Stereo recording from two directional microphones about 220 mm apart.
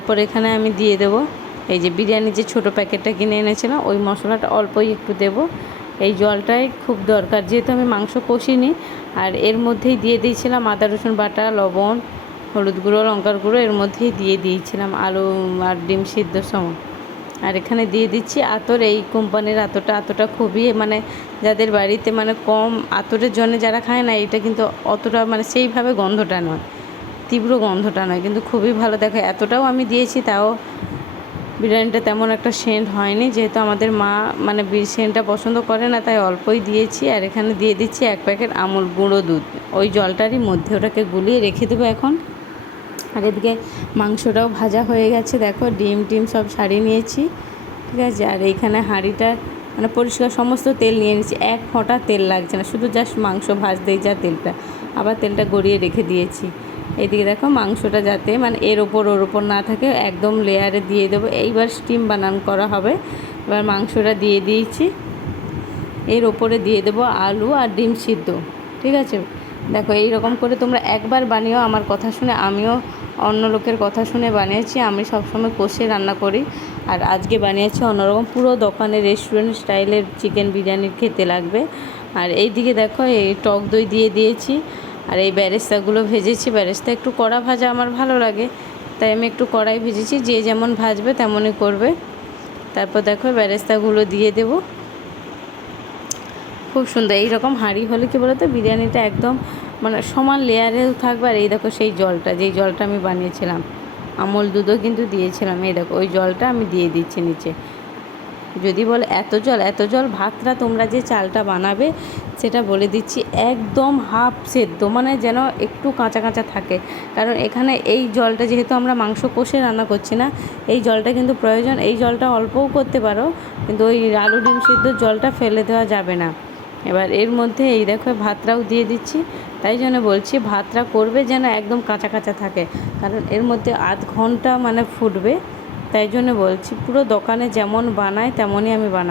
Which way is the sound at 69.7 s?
20° left (ahead or behind).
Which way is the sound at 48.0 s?
30° left (ahead or behind).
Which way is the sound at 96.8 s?
10° left (ahead or behind).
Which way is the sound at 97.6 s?
25° left (ahead or behind).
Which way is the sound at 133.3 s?
40° left (ahead or behind).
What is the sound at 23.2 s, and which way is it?
Speech, 15° left (ahead or behind).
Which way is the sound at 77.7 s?
20° left (ahead or behind).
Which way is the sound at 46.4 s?
35° left (ahead or behind).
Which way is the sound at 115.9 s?
15° left (ahead or behind).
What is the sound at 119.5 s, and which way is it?
A woman's voice, 30° left (ahead or behind).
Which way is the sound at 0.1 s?
15° left (ahead or behind).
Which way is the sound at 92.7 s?
20° left (ahead or behind).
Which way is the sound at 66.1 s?
25° left (ahead or behind).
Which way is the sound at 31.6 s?
20° left (ahead or behind).